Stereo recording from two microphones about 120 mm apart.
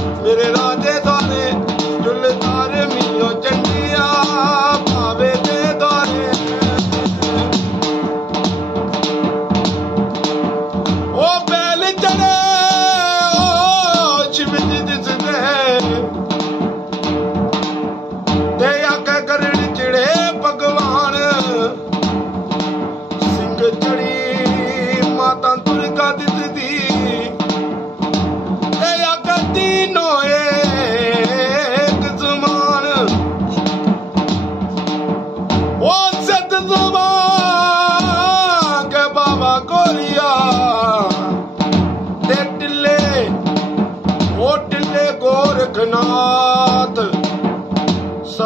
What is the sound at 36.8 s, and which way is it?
Music, 25° left (ahead or behind).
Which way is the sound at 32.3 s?
25° left (ahead or behind).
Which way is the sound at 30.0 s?
25° left (ahead or behind).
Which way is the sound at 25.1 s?
25° left (ahead or behind).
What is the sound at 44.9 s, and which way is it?
Music, 25° left (ahead or behind).